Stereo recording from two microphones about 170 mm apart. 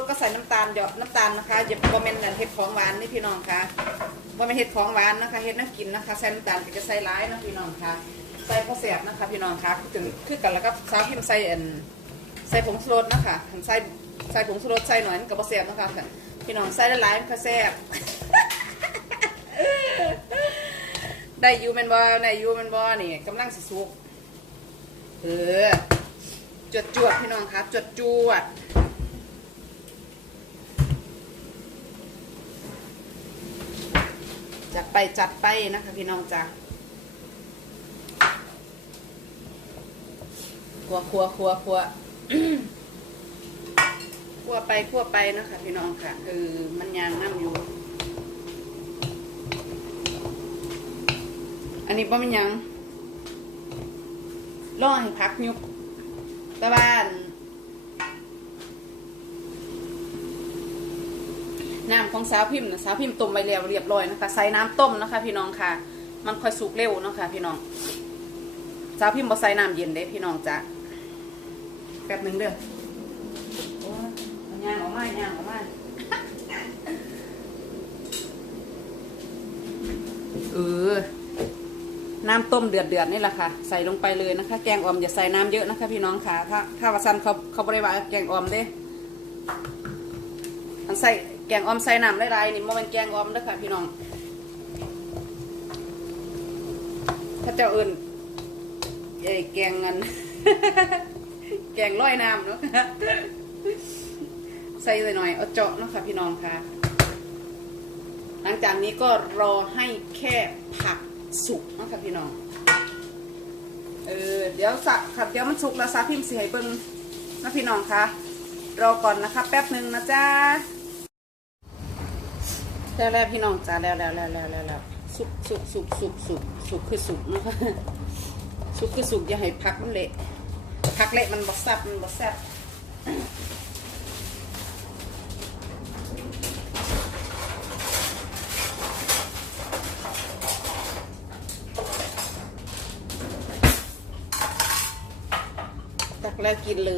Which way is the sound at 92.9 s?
30° right (ahead or behind).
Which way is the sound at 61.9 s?
35° right (ahead or behind).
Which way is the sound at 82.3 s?
15° left (ahead or behind).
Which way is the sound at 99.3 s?
45° right (ahead or behind).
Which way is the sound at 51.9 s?
45° right (ahead or behind).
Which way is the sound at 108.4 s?
40° right (ahead or behind).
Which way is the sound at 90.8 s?
20° left (ahead or behind).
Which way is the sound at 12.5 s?
45° right (ahead or behind).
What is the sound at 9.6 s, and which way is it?
Speech, 45° right (ahead or behind).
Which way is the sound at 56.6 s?
40° right (ahead or behind).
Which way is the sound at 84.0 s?
30° left (ahead or behind).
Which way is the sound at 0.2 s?
40° right (ahead or behind).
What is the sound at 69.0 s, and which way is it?
A woman's voice, 5° left (ahead or behind).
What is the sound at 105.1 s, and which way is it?
A woman's voice, 50° right (ahead or behind).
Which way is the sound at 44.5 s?
55° right (ahead or behind).